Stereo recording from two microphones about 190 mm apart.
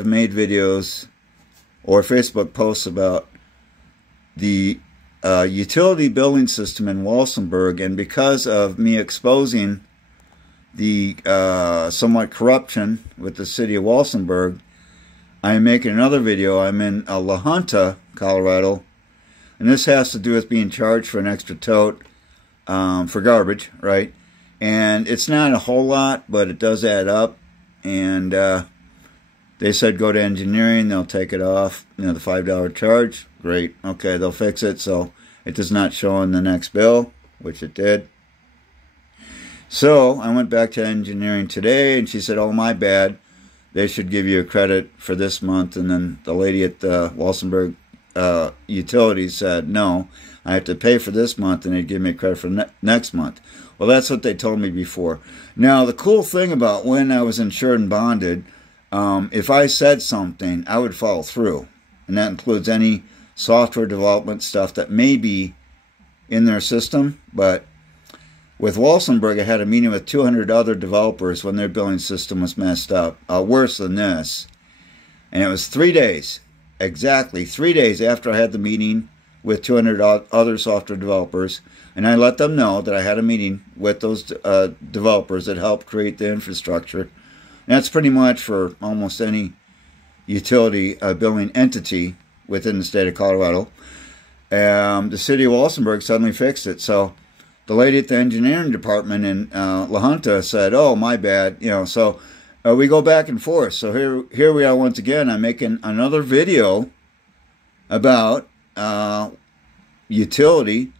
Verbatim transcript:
made videos or Facebook posts about the uh, utility billing system in Walsenburg, and because of me exposing the uh, somewhat corruption with the city of Walsenburg, I am making another video. I'm in uh, La Junta, Colorado, and this has to do with being charged for an extra tote um, for garbage, right? And it's not a whole lot, but it does add up. And uh, they said go to engineering, they'll take it off, you know, the five dollar charge. Great, okay, they'll fix it so it does not show in the next bill, which it did. So I went back to engineering today, and she said, oh, my bad. They should give you a credit for this month. And then the lady at the Walsenburg uh, Utilities said, no, I have to pay for this month, and they'd give me a credit for ne next month. Well, that's what they told me before. Now, the cool thing about when I was insured and bonded, um, if I said something, I would follow through. And that includes any software development stuff that may be in their system. But with Walsenburg, I had a meeting with two hundred other developers when their billing system was messed up. Uh, worse than this. And it was three days, exactly three days after I had the meeting with two hundred other software developers. And I let them know that I had a meeting with those uh, developers that helped create the infrastructure. And that's pretty much for almost any utility uh, billing entity within the state of Colorado. Um, the city of Walsenburg suddenly fixed it. So the lady at the engineering department in uh, La Junta said, oh, my bad. You know, so uh, we go back and forth. So here, here we are once again. I'm making another video about uh, utility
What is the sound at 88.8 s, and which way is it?
Speech, 25° left (ahead or behind).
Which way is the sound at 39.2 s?
25° left (ahead or behind).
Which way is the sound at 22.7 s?
25° left (ahead or behind).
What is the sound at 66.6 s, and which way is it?
Speech, 25° left (ahead or behind).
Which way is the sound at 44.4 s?
25° left (ahead or behind).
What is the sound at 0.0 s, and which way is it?
Speech, 25° left (ahead or behind).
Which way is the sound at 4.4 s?
25° left (ahead or behind).